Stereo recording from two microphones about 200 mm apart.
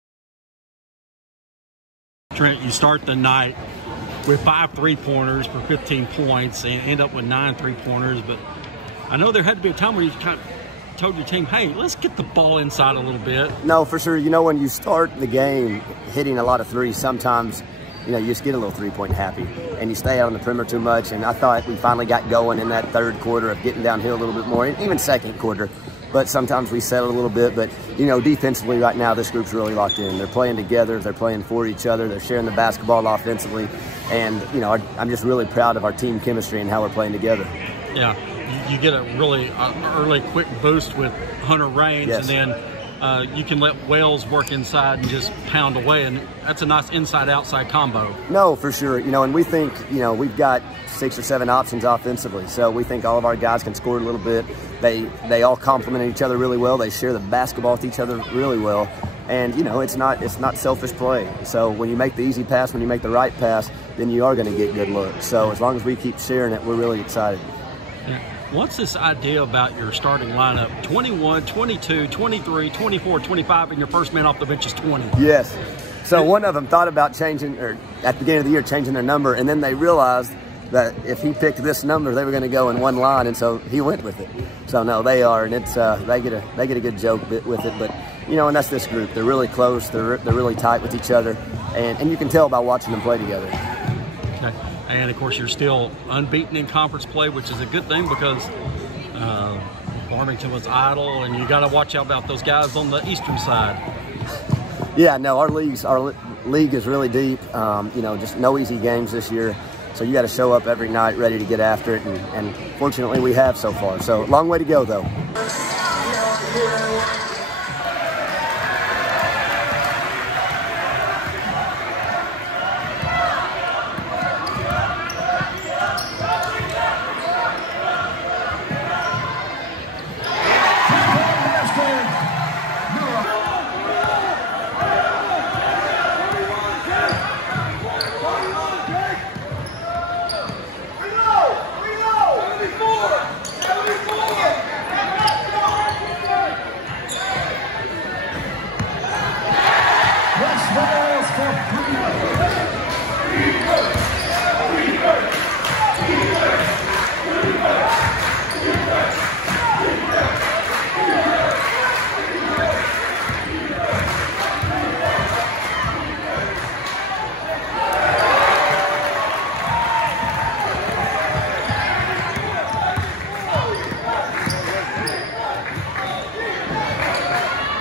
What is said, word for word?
Trent, you start the night with five three-pointers for fifteen points and end up with nine three-pointers, but I know there had to be a time where you kind of told your team, hey, let's get the ball inside a little bit. No, for sure. You know, when you start the game hitting a lot of threes, sometimes, you know, you just get a little three-point happy and you stay out on the perimeter too much. And I thought we finally got going in that third quarter of getting downhill a little bit more, and even second quarter. But sometimes we settle a little bit. But, you know, defensively right now, this group's really locked in. They're playing together. They're playing for each other. They're sharing the basketball offensively. And, you know, I'm just really proud of our team chemistry and how we're playing together. Yeah. You get a really uh, early, quick boost with Hunter Raines, yes. and then uh, you can let Wells work inside and just pound away, and that's a nice inside-outside combo. No, for sure. You know, and we think, you know, we've got six or seven options offensively, so we think all of our guys can score a little bit. They they all complement each other really well. They share the basketball with each other really well, and you know, it's not it's not selfish play. So when you make the easy pass, when you make the right pass, then you are going to get good looks. So as long as we keep sharing it, we're really excited. Yeah. What's this idea about your starting lineup? twenty-one, twenty-two, twenty-three, twenty-four, twenty-five, and your first man off the bench is twenty. Yes. So one of them thought about changing, or at the beginning of the year, changing their number, and then they realized that if he picked this number, they were going to go in one line, and so he went with it. So no, they are, and it's uh, they get a they get a good joke bit with it. But you know, and that's this group. They're really close. They're they're really tight with each other, and and you can tell by watching them play together. Okay. And, of course, you're still unbeaten in conference play, which is a good thing because uh, Farmington was idle, and you got to watch out about those guys on the eastern side. Yeah, no, our leagues, our league is really deep. Um, you know, just no easy games this year. So you got to show up every night ready to get after it, and, and fortunately we have so far. So long way to go, though.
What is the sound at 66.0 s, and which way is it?
Speech, 15° right (ahead or behind).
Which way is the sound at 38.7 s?
30° right (ahead or behind).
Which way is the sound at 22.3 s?
15° right (ahead or behind).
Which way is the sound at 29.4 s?
Centre (ahead or behind).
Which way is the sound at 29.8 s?
15° right (ahead or behind).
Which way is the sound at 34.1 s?
15° right (ahead or behind).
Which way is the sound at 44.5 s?
25° right (ahead or behind).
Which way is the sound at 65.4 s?
Centre (ahead or behind).